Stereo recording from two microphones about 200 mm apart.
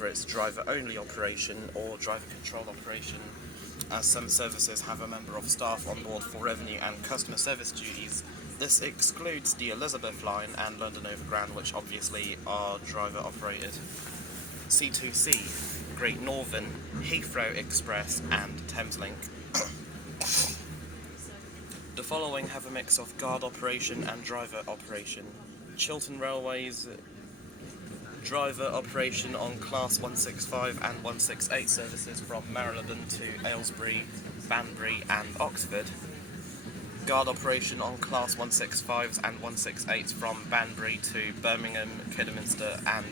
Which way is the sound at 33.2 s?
20° right (ahead or behind).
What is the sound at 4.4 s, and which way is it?
Speech, 20° right (ahead or behind).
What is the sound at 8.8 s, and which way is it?
Speech, 10° right (ahead or behind).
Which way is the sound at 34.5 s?
10° right (ahead or behind).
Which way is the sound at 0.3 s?
15° right (ahead or behind).